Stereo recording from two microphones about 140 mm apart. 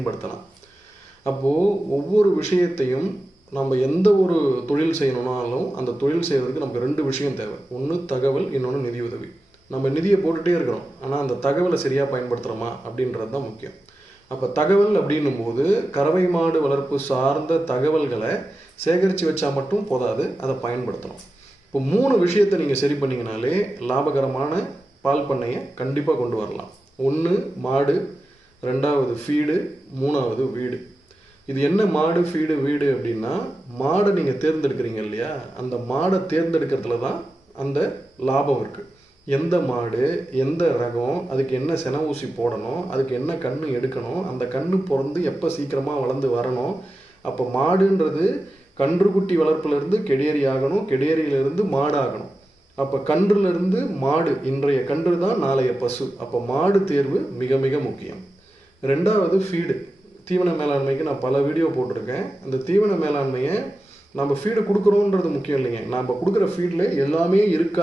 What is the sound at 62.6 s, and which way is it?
A man's voice, 15° left (ahead or behind).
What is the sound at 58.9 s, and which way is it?
A man's voice, 15° left (ahead or behind).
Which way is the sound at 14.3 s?
15° left (ahead or behind).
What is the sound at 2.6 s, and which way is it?
Speech, 20° left (ahead or behind).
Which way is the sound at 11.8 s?
15° left (ahead or behind).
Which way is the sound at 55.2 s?
15° left (ahead or behind).